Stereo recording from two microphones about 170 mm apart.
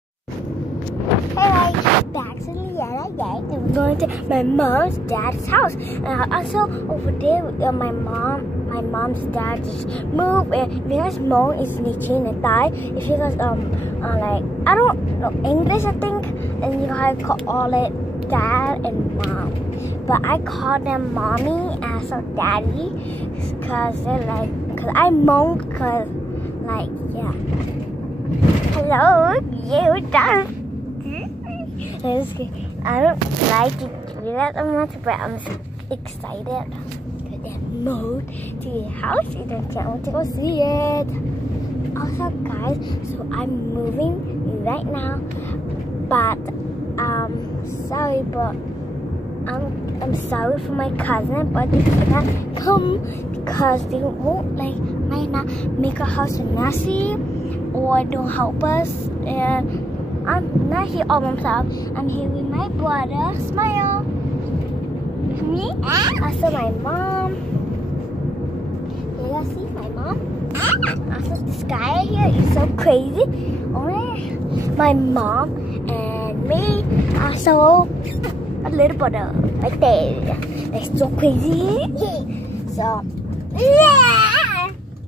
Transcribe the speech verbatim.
Hey guys, back to Liana Yang, and we're going to my mom's dad's house. Uh, also over there, uh, my mom, my mom's dad just moved, and because Mom is Nichin and Thai, if you guys um uh, like I don't know English, I think, and you guys call it dad and mom, but I call them mommy and so daddy, cause they're like, cause I'm Mom, cause like yeah. Hello, you done. I don't like to do that so much, but I'm excited to get moved to the house. You don't want to go see it. Also, guys, so I'm moving right now, but um, sorry, but I'm I'm sorry for my cousin, but they cannot come because they won't like might not make our house messy or don't help us. And I'm not here all by myself. I'm here with my brother. Smile. Me. Also my mom. Can you guys see my mom? Also this guy here is so crazy. Only my mom and me. Also a little brother right there. That's so crazy. So yeah.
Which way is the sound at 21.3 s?
10° left (ahead or behind).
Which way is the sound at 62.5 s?
Centre (ahead or behind).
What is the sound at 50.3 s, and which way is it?
Speech, 5° left (ahead or behind).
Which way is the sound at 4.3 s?
5° left (ahead or behind).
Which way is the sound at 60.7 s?
Centre (ahead or behind).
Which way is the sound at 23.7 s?
10° left (ahead or behind).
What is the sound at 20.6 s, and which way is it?
Speech, 5° right (ahead or behind).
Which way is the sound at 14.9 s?
20° left (ahead or behind).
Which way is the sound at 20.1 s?
15° left (ahead or behind).